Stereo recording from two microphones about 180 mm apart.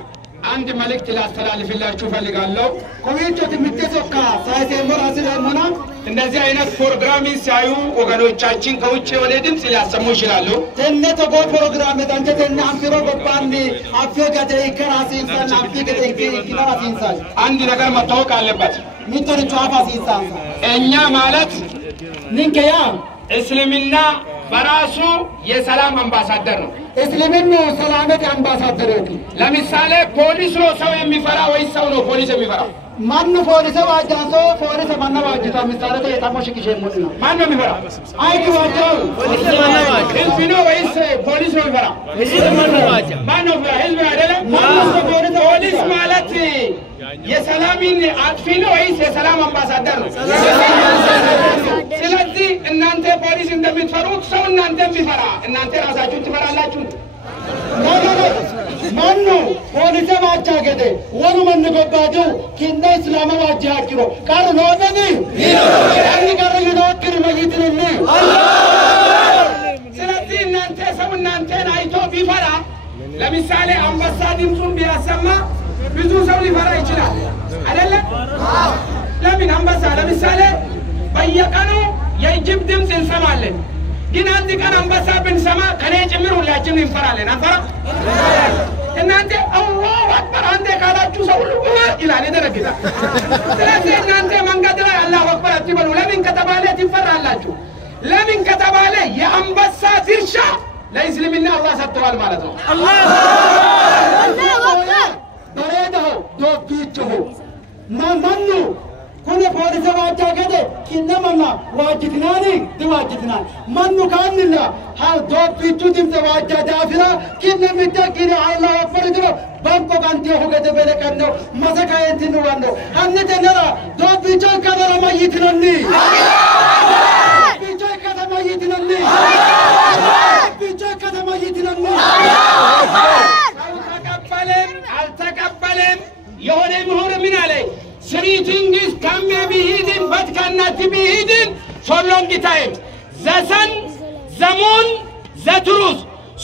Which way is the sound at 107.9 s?
70° right (ahead or behind).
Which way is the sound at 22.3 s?
30° left (ahead or behind).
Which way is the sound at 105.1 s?
70° right (ahead or behind).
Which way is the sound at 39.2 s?
25° left (ahead or behind).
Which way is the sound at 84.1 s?
50° right (ahead or behind).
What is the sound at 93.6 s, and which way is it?
Speech, 60° right (ahead or behind).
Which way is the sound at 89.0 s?
50° right (ahead or behind).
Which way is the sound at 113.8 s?
50° right (ahead or behind).